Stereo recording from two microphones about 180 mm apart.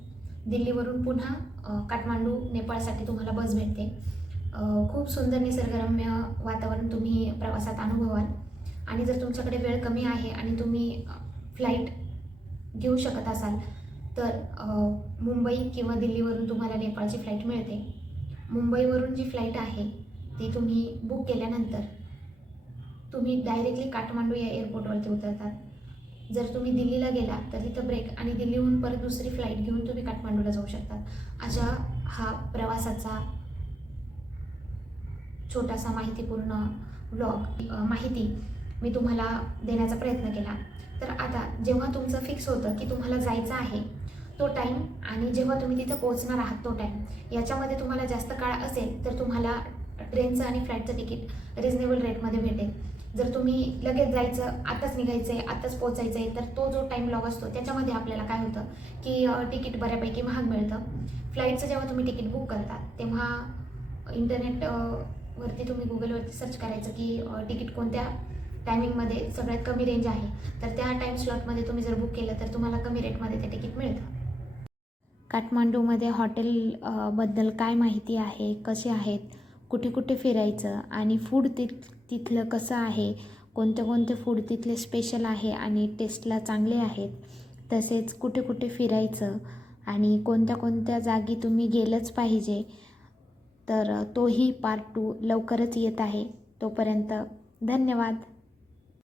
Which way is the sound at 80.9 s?
5° left (ahead or behind).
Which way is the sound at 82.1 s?
10° left (ahead or behind).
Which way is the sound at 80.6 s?
10° right (ahead or behind).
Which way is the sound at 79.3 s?
Centre (ahead or behind).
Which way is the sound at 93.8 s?
5° left (ahead or behind).